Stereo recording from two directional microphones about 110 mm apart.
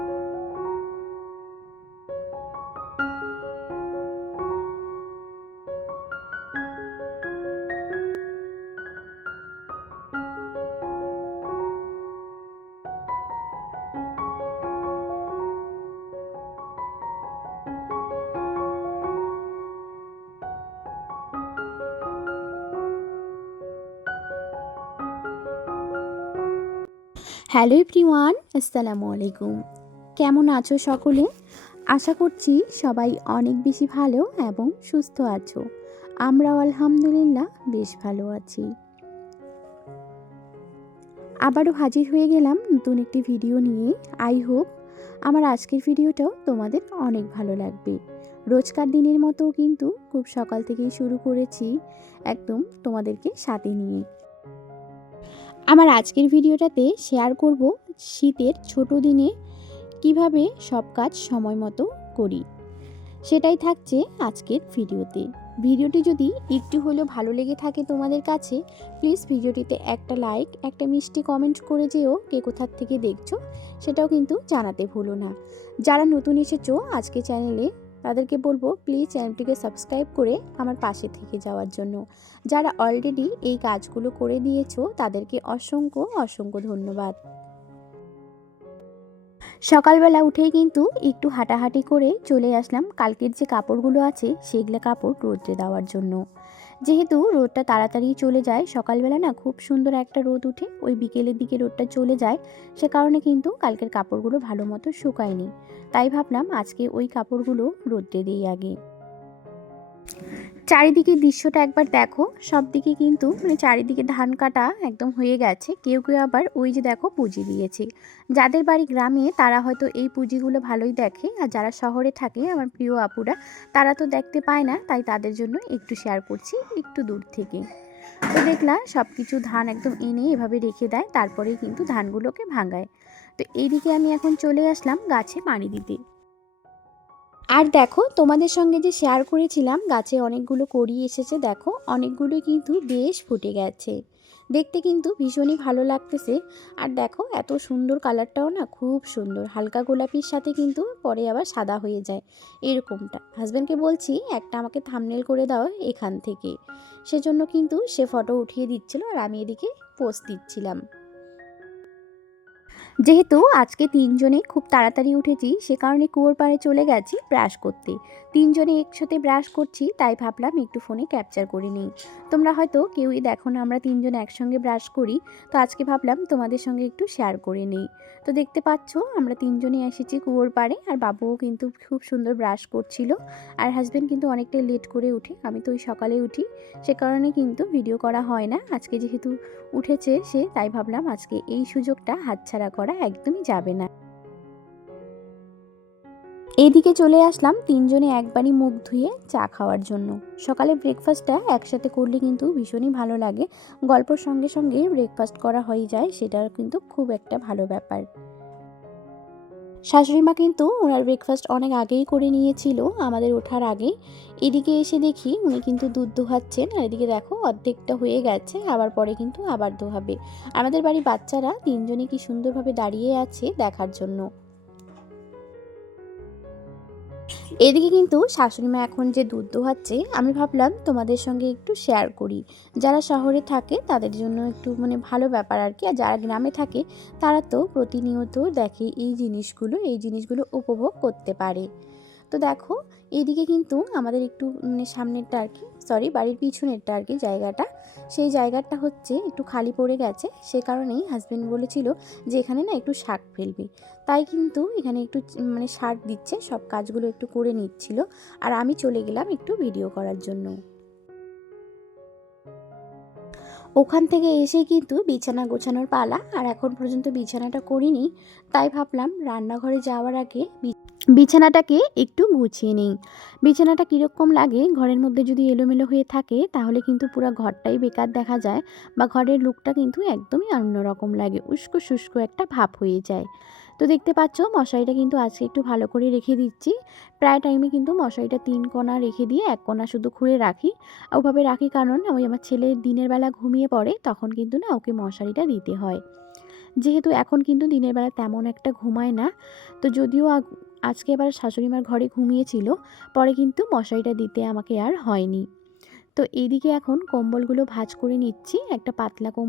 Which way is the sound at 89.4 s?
35° left (ahead or behind).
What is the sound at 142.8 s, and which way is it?
A woman's voice, 35° left (ahead or behind).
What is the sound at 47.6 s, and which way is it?
Speech, 25° left (ahead or behind).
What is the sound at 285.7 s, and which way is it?
A woman's voice, 45° left (ahead or behind).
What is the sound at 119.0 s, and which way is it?
Speech, 40° left (ahead or behind).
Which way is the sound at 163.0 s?
35° left (ahead or behind).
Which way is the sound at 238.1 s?
30° left (ahead or behind).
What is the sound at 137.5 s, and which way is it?
Speech, 45° left (ahead or behind).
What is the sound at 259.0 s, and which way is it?
A woman's voice, 35° left (ahead or behind).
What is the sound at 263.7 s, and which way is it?
A woman's voice, 30° left (ahead or behind).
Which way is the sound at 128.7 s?
35° left (ahead or behind).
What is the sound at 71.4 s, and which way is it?
A woman's voice, 30° left (ahead or behind).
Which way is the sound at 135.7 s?
60° left (ahead or behind).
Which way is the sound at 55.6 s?
45° left (ahead or behind).